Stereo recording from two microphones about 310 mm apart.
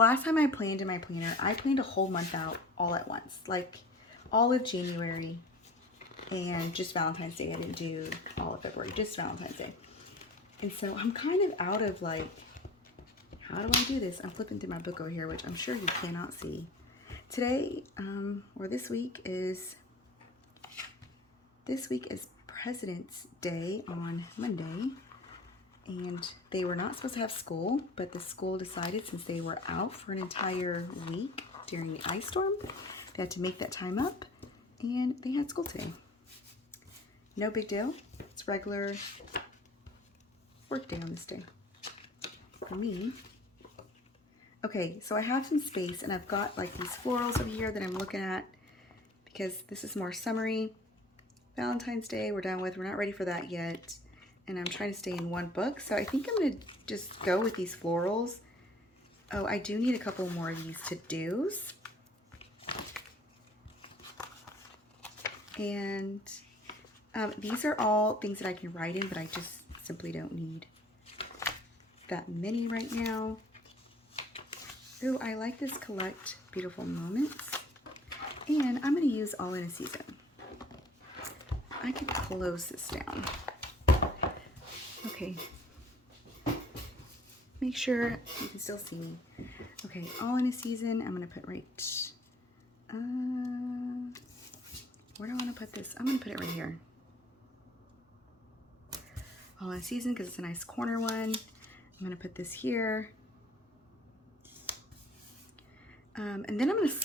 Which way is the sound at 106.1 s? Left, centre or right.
Centre.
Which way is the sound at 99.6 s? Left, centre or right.
Centre.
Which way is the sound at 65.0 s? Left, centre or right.
Centre.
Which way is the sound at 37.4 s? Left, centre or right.
Centre.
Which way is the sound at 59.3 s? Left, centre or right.
Centre.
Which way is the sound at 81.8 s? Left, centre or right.
Centre.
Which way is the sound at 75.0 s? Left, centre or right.
Centre.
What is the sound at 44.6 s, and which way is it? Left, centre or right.
Speech, centre.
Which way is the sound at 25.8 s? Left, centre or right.
Centre.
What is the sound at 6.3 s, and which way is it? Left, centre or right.
Speech, centre.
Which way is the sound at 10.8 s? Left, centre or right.
Centre.